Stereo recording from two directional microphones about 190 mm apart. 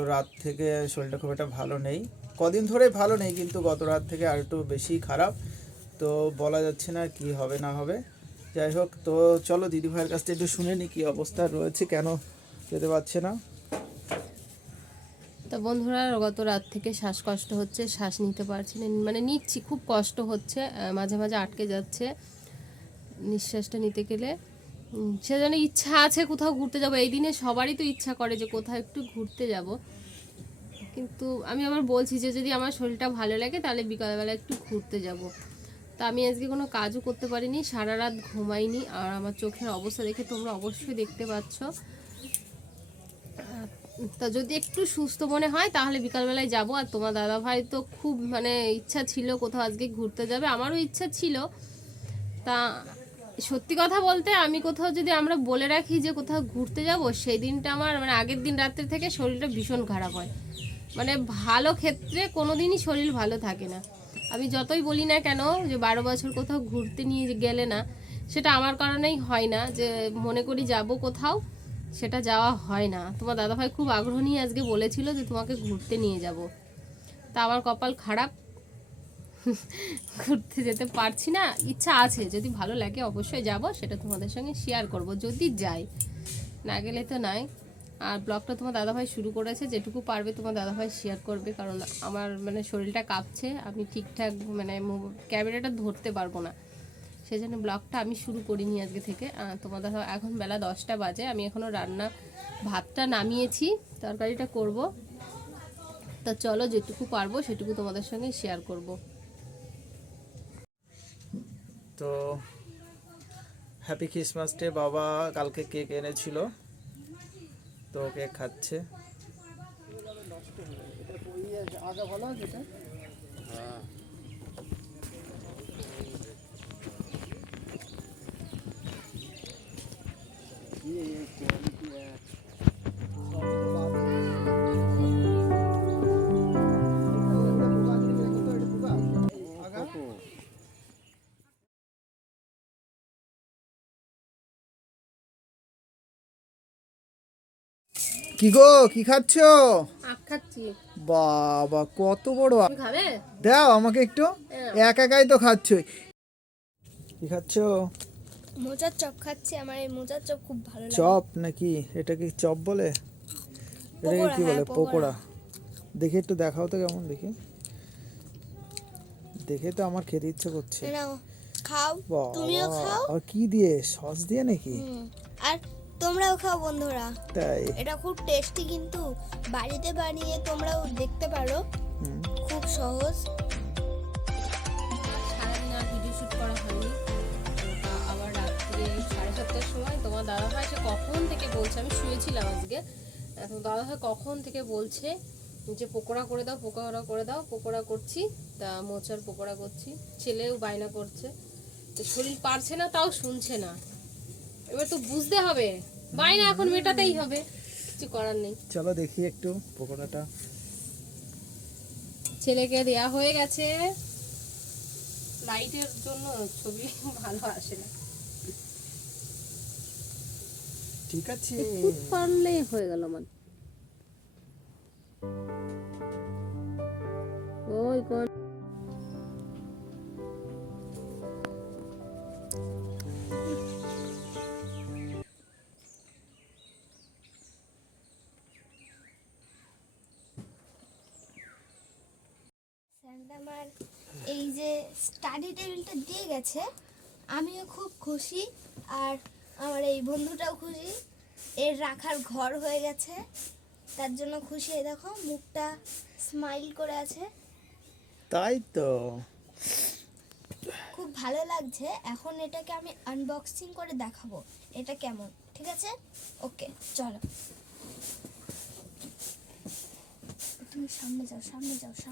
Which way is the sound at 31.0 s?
Centre (ahead or behind).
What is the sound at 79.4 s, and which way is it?
Speech, 5° right (ahead or behind).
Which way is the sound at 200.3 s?
Centre (ahead or behind).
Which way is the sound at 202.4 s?
Centre (ahead or behind).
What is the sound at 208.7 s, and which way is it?
Speech, 15° right (ahead or behind).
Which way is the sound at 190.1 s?
Centre (ahead or behind).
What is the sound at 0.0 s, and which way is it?
A woman's voice, centre (ahead or behind).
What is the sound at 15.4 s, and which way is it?
A woman's voice, centre (ahead or behind).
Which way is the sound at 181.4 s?
Centre (ahead or behind).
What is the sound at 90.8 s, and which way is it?
A woman's voice, 5° right (ahead or behind).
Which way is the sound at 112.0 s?
Centre (ahead or behind).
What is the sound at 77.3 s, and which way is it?
Speech, 5° right (ahead or behind).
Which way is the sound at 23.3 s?
Centre (ahead or behind).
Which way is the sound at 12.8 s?
Centre (ahead or behind).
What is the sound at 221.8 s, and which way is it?
Speech, 5° left (ahead or behind).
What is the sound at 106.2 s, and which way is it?
A woman's voice, 5° right (ahead or behind).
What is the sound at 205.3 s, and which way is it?
Speech, 5° right (ahead or behind).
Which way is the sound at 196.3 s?
Centre (ahead or behind).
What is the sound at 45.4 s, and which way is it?
A woman's voice, centre (ahead or behind).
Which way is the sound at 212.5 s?
30° left (ahead or behind).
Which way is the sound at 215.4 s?
15° left (ahead or behind).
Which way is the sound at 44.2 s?
Centre (ahead or behind).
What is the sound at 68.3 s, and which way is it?
Speech, 5° right (ahead or behind).